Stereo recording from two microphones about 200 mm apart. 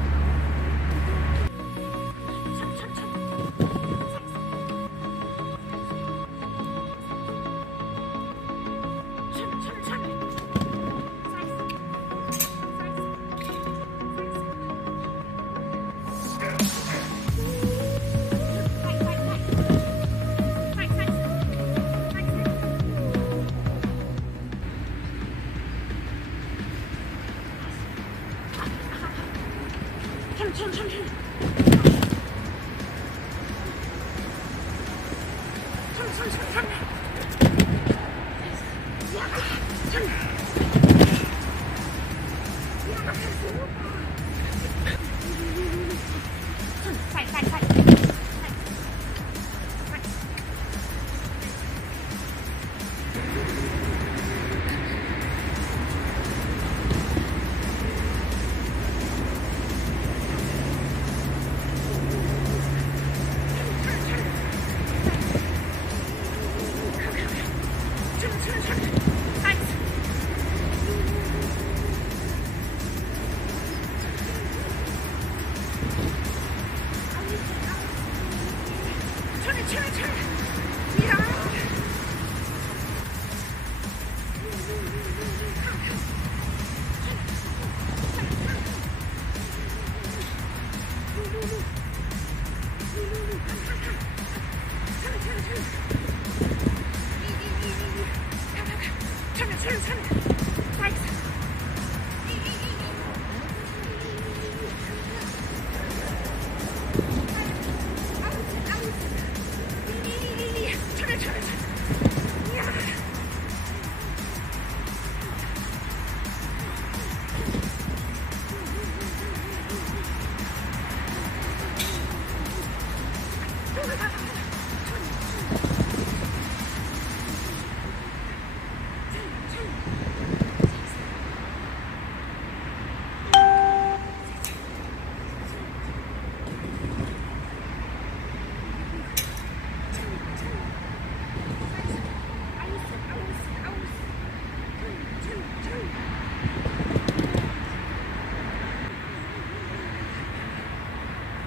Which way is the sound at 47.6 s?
40° left (ahead or behind).